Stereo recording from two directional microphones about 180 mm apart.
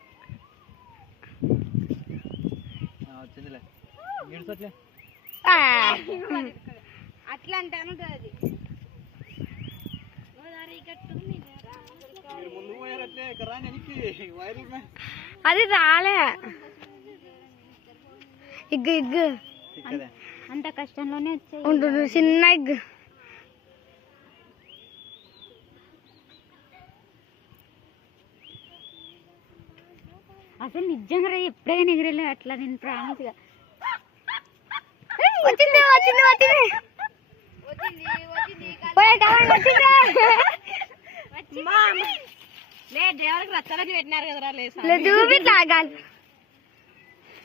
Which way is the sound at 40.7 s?
60° right (ahead or behind).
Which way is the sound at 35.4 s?
5° right (ahead or behind).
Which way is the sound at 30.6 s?
30° left (ahead or behind).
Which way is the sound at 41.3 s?
40° right (ahead or behind).